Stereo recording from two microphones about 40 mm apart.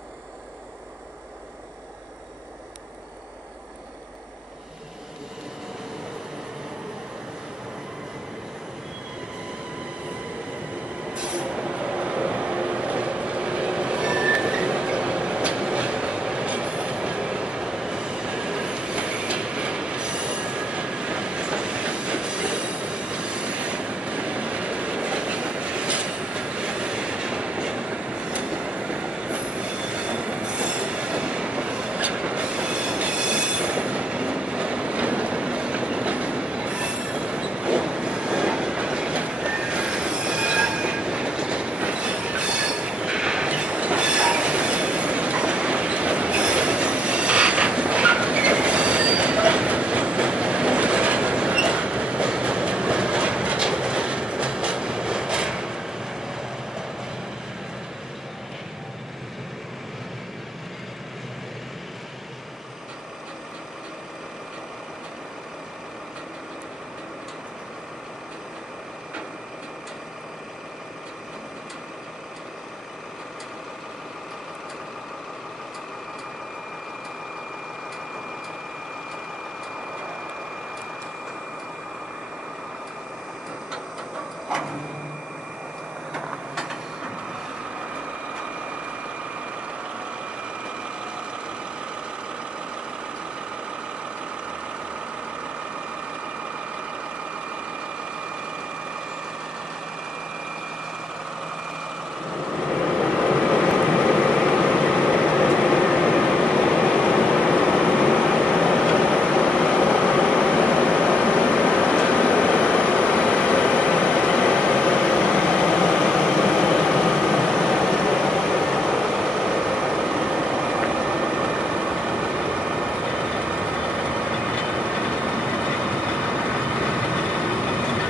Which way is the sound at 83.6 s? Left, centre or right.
Right.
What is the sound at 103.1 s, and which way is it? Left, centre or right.
Vehicle, left.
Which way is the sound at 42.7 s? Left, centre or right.
Right.